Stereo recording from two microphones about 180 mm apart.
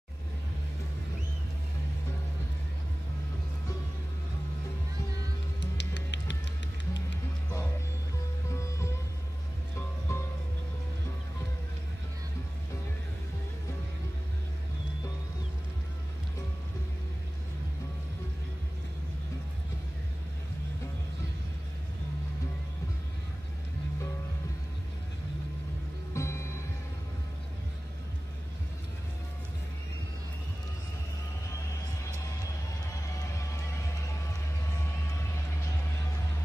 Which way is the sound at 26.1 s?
15° left (ahead or behind).